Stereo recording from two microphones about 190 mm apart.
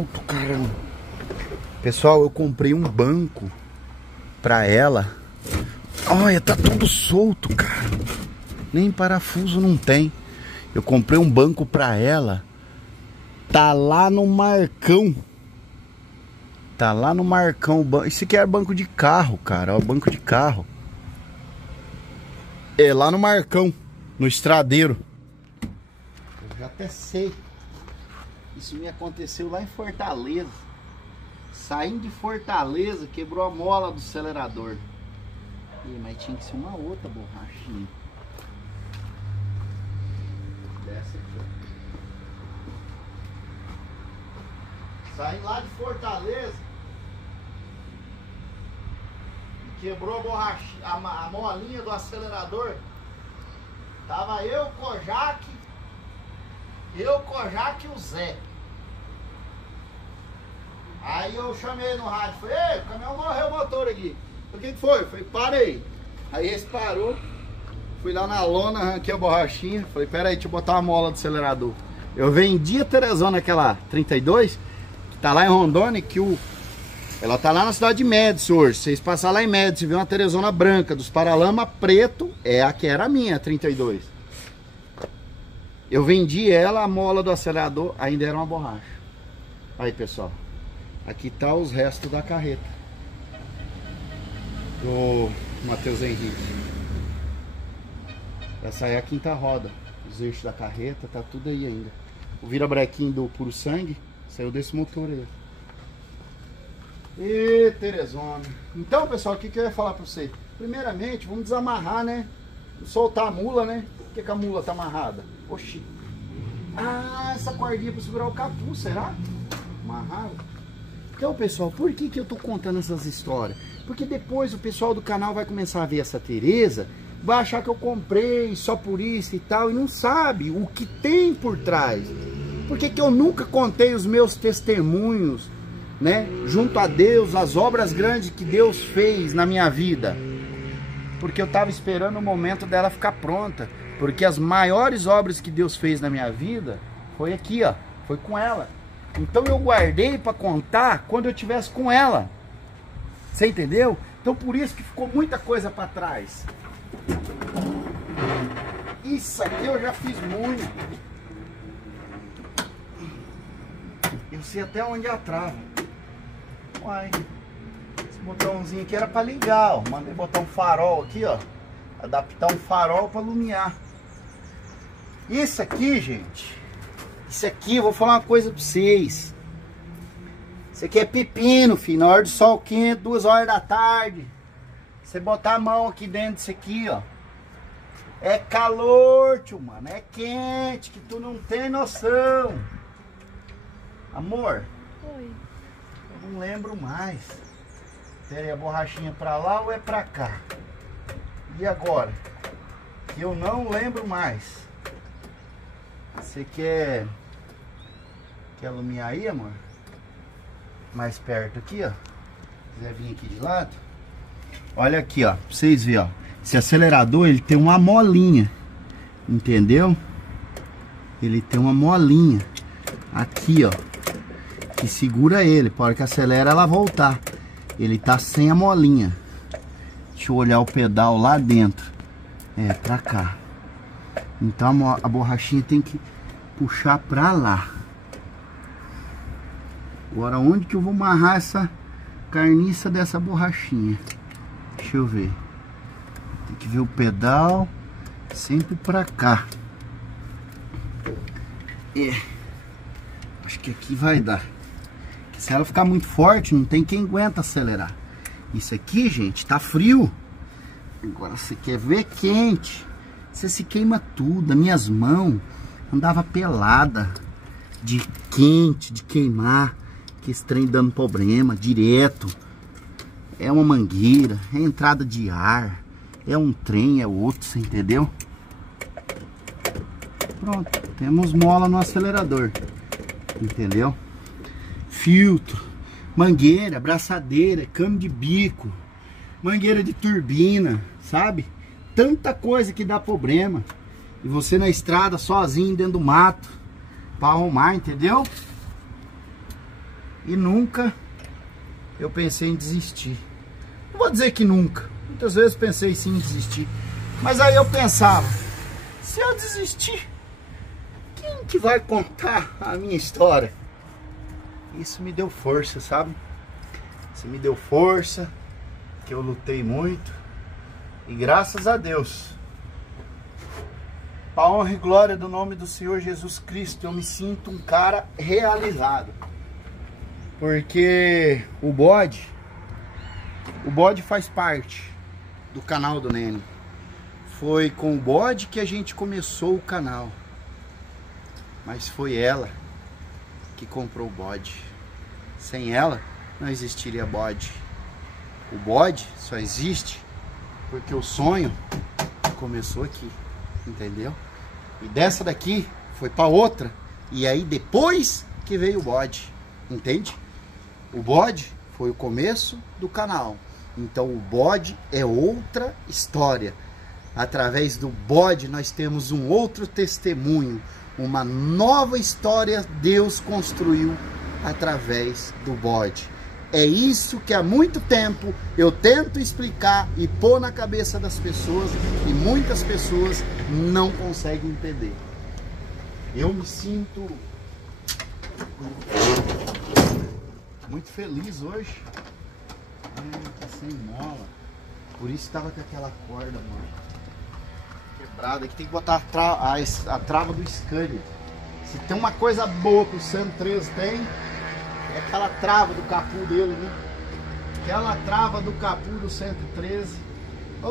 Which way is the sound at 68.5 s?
5° left (ahead or behind).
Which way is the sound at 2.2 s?
25° right (ahead or behind).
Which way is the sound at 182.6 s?
20° left (ahead or behind).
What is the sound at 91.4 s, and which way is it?
Speech, 65° left (ahead or behind).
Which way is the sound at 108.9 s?
Centre (ahead or behind).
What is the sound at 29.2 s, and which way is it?
Speech, 15° right (ahead or behind).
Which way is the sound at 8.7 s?
20° left (ahead or behind).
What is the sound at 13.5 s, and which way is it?
Speech, 35° left (ahead or behind).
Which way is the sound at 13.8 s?
35° left (ahead or behind).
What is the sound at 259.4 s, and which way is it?
Speech, 15° left (ahead or behind).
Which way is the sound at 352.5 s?
10° left (ahead or behind).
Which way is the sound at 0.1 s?
20° right (ahead or behind).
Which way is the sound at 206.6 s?
10° right (ahead or behind).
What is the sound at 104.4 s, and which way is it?
Speech, 55° left (ahead or behind).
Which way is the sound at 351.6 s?
10° right (ahead or behind).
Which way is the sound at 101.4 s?
25° left (ahead or behind).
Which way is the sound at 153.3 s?
10° left (ahead or behind).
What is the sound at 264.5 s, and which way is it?
Speech, 20° left (ahead or behind).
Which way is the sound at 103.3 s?
40° left (ahead or behind).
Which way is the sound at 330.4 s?
45° left (ahead or behind).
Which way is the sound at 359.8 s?
10° left (ahead or behind).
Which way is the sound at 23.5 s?
40° left (ahead or behind).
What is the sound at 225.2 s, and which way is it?
Speech, 25° left (ahead or behind).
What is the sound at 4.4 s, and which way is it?
A man's voice, 15° left (ahead or behind).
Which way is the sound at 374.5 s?
15° left (ahead or behind).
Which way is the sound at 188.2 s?
Centre (ahead or behind).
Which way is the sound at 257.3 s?
35° left (ahead or behind).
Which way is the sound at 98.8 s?
60° left (ahead or behind).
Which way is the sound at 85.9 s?
5° left (ahead or behind).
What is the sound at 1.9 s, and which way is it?
A man's voice, 15° right (ahead or behind).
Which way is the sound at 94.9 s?
65° left (ahead or behind).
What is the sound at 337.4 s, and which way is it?
Speech, 10° left (ahead or behind).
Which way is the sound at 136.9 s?
15° left (ahead or behind).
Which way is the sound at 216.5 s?
45° left (ahead or behind).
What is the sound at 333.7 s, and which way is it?
Speech, 5° left (ahead or behind).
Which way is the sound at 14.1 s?
50° left (ahead or behind).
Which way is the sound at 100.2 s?
45° left (ahead or behind).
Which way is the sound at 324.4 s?
10° left (ahead or behind).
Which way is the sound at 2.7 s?
10° right (ahead or behind).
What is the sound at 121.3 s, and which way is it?
A man's voice, 15° left (ahead or behind).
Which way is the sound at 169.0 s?
5° right (ahead or behind).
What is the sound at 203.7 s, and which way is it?
A man's voice, 10° right (ahead or behind).